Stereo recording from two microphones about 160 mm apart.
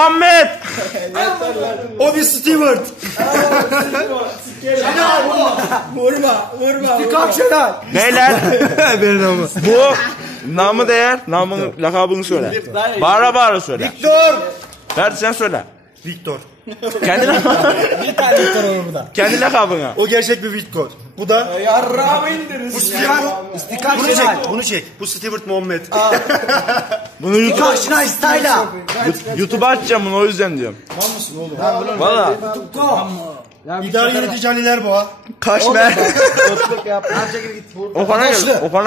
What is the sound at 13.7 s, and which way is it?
A man's voice, 20° right (ahead or behind).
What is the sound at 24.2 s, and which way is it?
A man's voice, 20° right (ahead or behind).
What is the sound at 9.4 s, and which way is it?
A man's voice, 10° left (ahead or behind).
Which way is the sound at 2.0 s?
Centre (ahead or behind).